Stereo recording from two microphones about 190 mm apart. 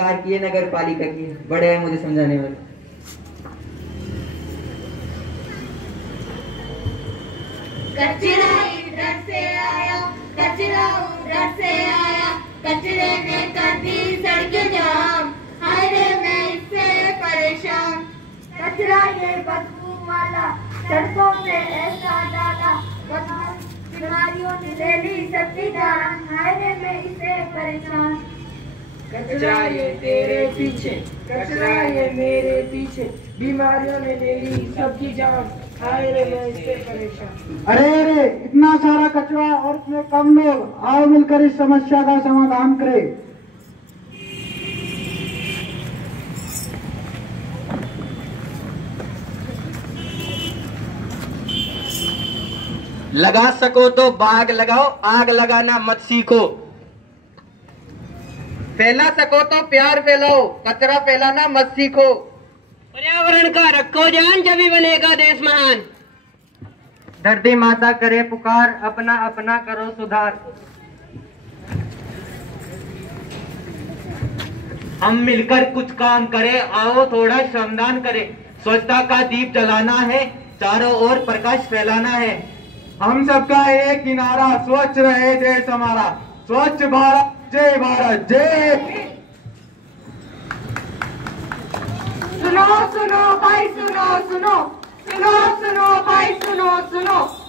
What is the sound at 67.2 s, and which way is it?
Speech, 25° right (ahead or behind).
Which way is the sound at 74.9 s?
15° left (ahead or behind).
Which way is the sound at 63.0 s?
35° right (ahead or behind).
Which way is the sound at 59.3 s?
55° right (ahead or behind).